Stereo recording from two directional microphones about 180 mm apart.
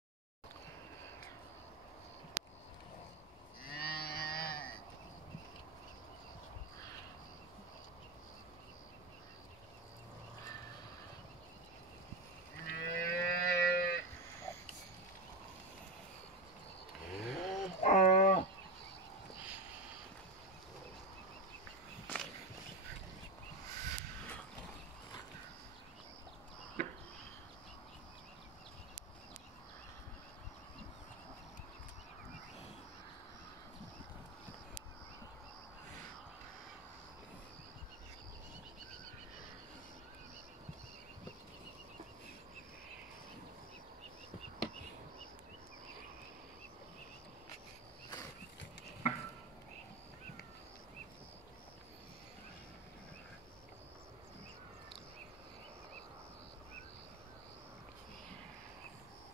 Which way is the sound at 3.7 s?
60° left (ahead or behind).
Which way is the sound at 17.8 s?
45° left (ahead or behind).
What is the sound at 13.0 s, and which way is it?
Moo, 55° left (ahead or behind).